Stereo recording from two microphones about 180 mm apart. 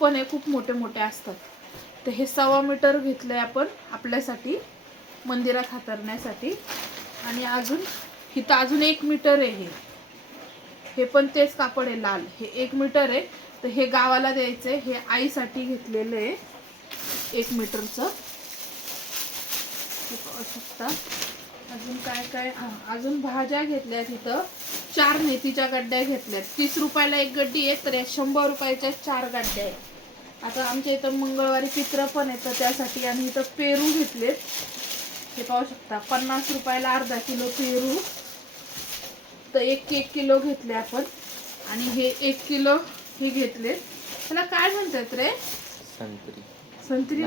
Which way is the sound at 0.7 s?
25° left (ahead or behind).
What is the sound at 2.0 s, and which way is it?
Speech, 25° left (ahead or behind).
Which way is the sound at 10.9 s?
20° left (ahead or behind).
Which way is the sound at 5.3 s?
15° left (ahead or behind).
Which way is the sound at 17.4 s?
25° left (ahead or behind).